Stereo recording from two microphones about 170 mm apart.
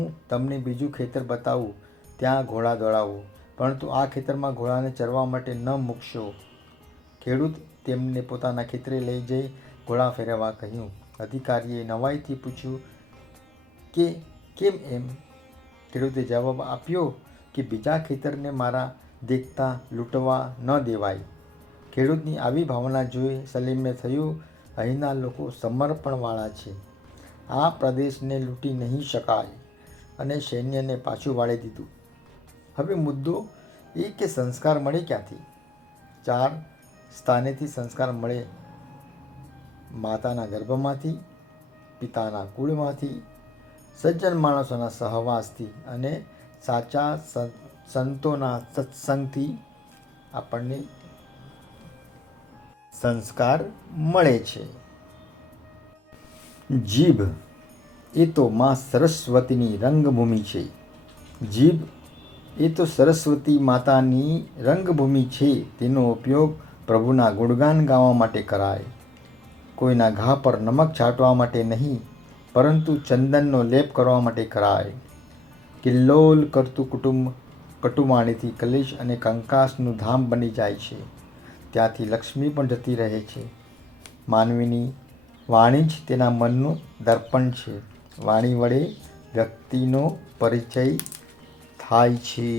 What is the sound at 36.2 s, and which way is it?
Speech, 20° left (ahead or behind).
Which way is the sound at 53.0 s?
15° left (ahead or behind).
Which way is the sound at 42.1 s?
15° left (ahead or behind).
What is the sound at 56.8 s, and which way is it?
Speech, 15° left (ahead or behind).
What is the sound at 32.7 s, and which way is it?
Speech, 15° left (ahead or behind).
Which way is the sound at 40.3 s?
15° left (ahead or behind).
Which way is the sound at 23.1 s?
20° left (ahead or behind).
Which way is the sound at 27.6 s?
15° left (ahead or behind).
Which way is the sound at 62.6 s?
20° left (ahead or behind).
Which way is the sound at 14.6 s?
15° left (ahead or behind).